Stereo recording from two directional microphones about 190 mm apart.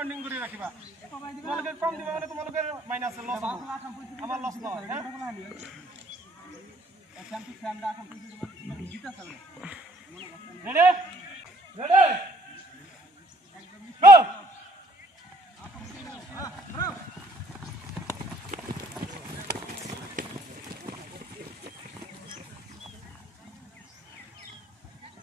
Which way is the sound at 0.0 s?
10° right (ahead or behind).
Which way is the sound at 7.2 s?
Centre (ahead or behind).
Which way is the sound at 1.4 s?
5° right (ahead or behind).